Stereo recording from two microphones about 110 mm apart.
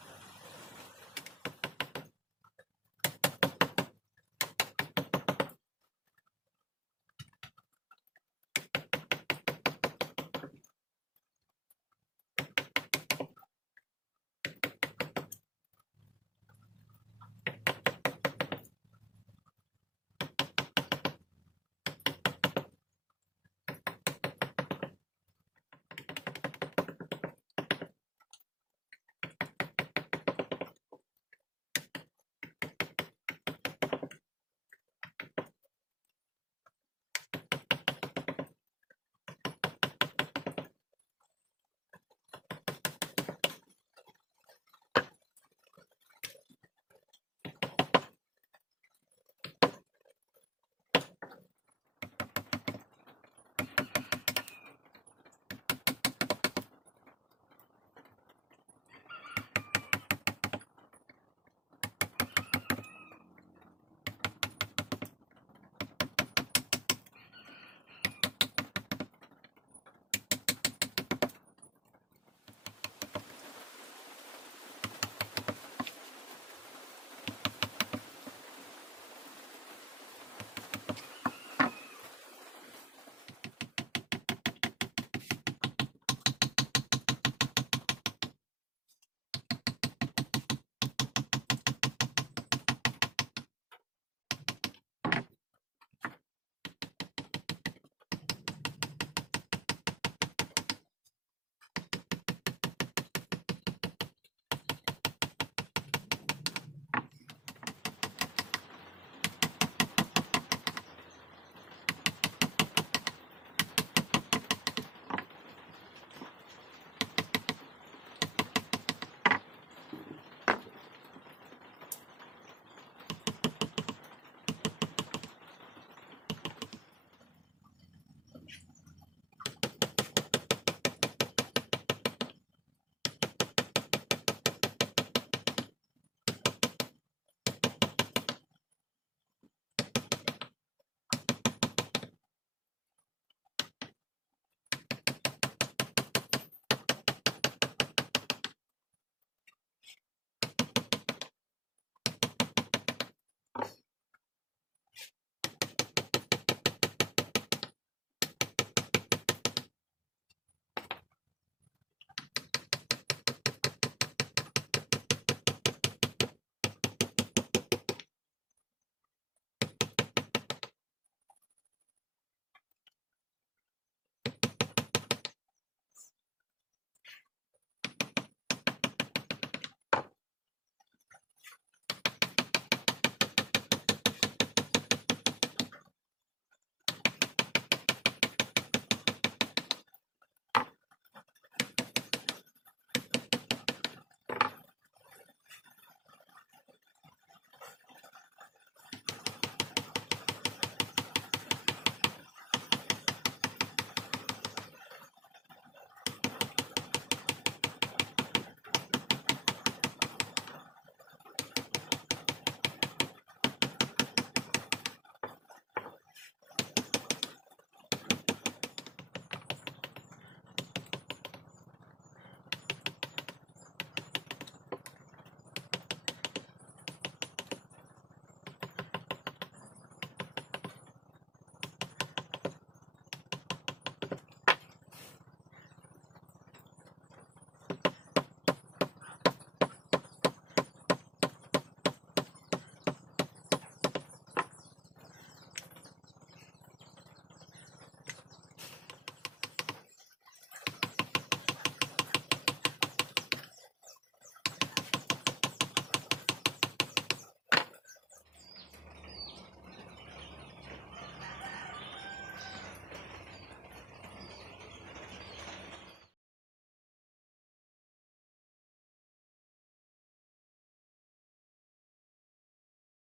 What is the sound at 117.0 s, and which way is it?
Typing, 5° right (ahead or behind).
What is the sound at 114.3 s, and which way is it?
Typing, 5° right (ahead or behind).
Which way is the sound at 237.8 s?
15° left (ahead or behind).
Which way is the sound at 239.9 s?
15° left (ahead or behind).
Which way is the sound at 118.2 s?
5° right (ahead or behind).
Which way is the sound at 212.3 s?
25° left (ahead or behind).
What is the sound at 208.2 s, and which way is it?
Typewriter, 30° left (ahead or behind).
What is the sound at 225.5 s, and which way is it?
Typing, 15° left (ahead or behind).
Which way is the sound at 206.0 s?
25° left (ahead or behind).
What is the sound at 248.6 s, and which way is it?
Typing, 5° left (ahead or behind).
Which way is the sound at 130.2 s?
Centre (ahead or behind).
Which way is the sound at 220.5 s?
5° left (ahead or behind).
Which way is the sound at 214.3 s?
10° left (ahead or behind).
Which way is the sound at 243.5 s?
15° left (ahead or behind).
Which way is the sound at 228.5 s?
20° left (ahead or behind).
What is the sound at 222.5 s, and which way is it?
Typing, 10° left (ahead or behind).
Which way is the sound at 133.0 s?
10° left (ahead or behind).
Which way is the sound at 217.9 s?
10° left (ahead or behind).